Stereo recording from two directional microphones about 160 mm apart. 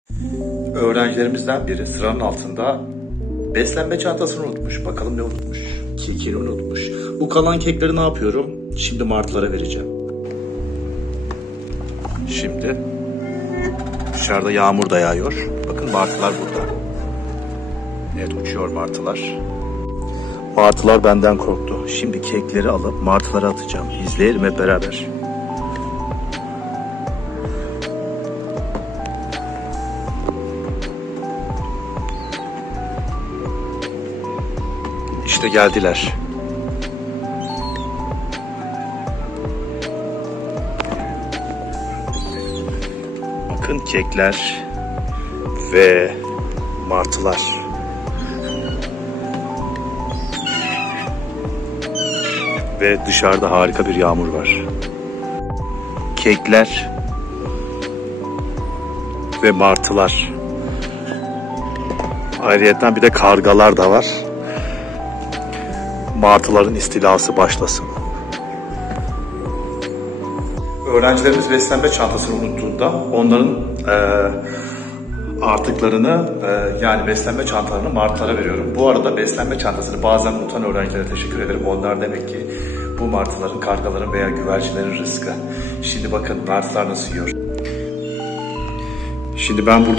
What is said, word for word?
Öğrencilerimizden biri sıranın altında beslenme çantasını unutmuş. Bakalım ne unutmuş? Kekini unutmuş. Bu kalan kekleri ne yapıyorum? Şimdi martılara vereceğim. Şimdi dışarıda yağmur da yağıyor. Bakın martılar burada. Evet, uçuyor martılar. Martılar benden korktu. Şimdi kekleri alıp martılara atacağım. İzleyelim hep beraber. İşte geldiler. Bakın kekler ve martılar. Ve dışarıda harika bir yağmur var. Kekler ve martılar. Ayrıyeten bir de kargalar da var. Martıların istilası başlasın. Öğrencilerimiz beslenme çantasını unuttuğunda onların e, artıklarını e, yani beslenme çantalarını martılara veriyorum. Bu arada beslenme çantasını bazen unutan öğrencilere teşekkür ederim. Onlar demek ki bu martıların, kargaların veya güvercinlerin rızkı. Şimdi bakın martılar nasıl yiyor. Şimdi ben burada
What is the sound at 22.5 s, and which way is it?
Speech, 10° left (ahead or behind).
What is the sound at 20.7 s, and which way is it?
Speech, 30° left (ahead or behind).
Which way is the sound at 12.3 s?
5° right (ahead or behind).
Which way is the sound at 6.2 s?
35° right (ahead or behind).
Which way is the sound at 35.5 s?
Centre (ahead or behind).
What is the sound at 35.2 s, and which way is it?
Music, 10° right (ahead or behind).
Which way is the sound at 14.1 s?
10° right (ahead or behind).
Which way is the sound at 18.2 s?
10° right (ahead or behind).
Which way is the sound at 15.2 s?
15° right (ahead or behind).